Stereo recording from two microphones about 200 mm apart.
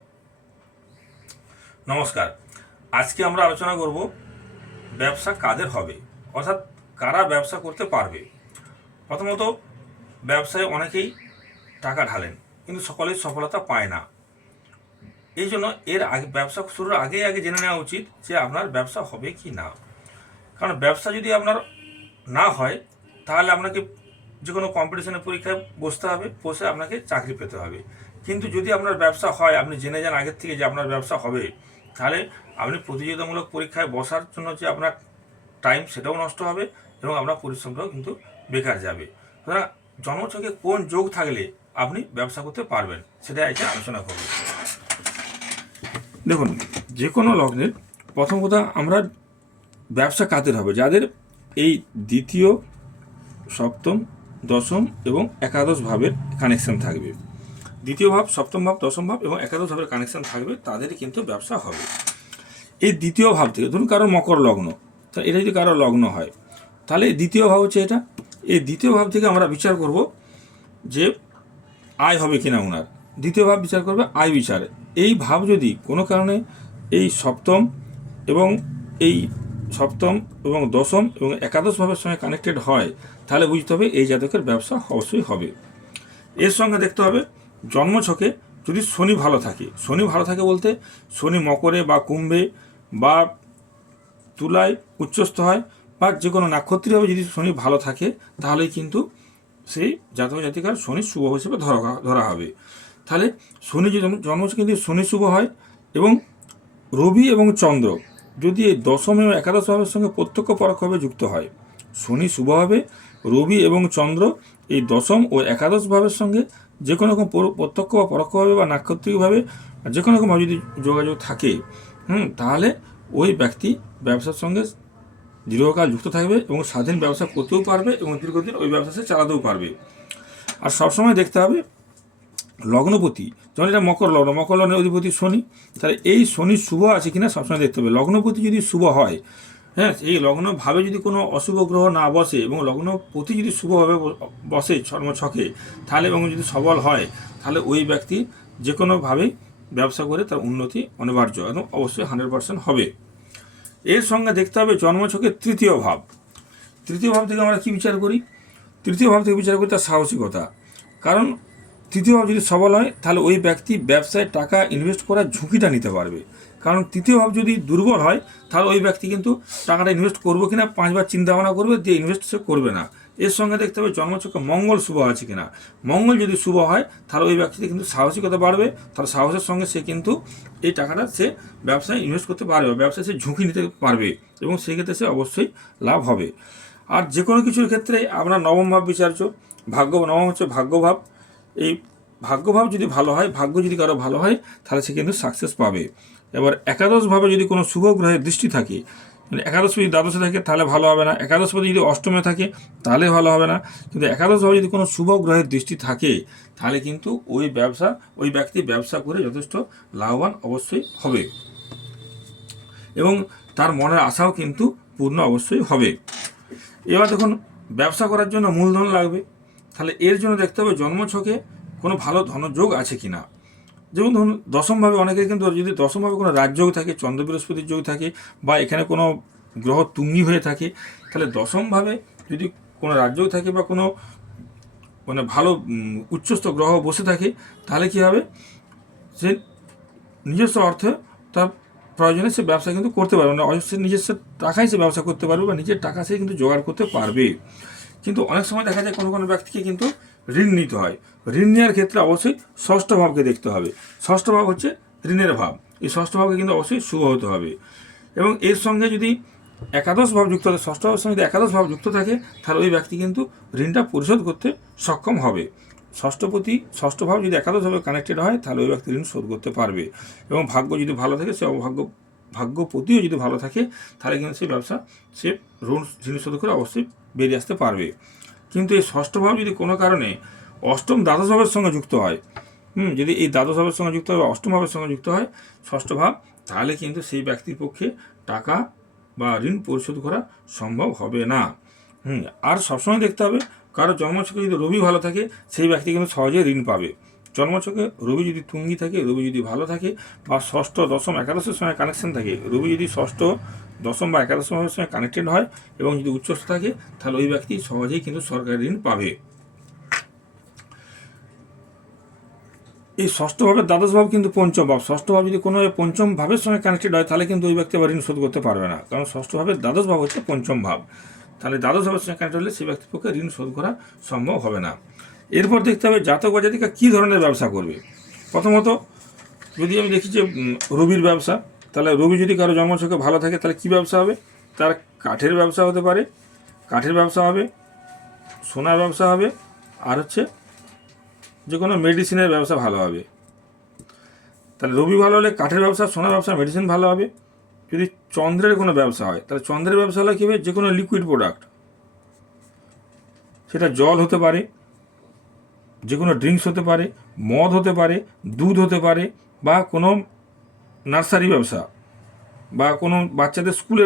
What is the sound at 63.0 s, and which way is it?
A man's voice, 50° right (ahead or behind).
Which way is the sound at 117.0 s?
50° right (ahead or behind).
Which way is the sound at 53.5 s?
45° right (ahead or behind).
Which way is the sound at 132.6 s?
50° right (ahead or behind).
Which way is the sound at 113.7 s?
45° right (ahead or behind).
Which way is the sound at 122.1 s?
55° right (ahead or behind).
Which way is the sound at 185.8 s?
50° right (ahead or behind).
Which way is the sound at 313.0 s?
50° right (ahead or behind).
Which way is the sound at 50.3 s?
50° right (ahead or behind).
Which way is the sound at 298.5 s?
50° right (ahead or behind).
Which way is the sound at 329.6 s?
50° right (ahead or behind).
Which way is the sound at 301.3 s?
45° right (ahead or behind).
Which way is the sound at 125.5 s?
45° right (ahead or behind).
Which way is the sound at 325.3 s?
50° right (ahead or behind).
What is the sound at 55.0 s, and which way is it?
Speech, 40° right (ahead or behind).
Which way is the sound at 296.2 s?
50° right (ahead or behind).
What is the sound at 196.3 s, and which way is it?
Speech, 45° right (ahead or behind).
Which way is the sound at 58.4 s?
50° right (ahead or behind).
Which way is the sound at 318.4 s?
50° right (ahead or behind).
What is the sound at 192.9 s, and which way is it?
Speech, 50° right (ahead or behind).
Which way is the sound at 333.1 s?
45° right (ahead or behind).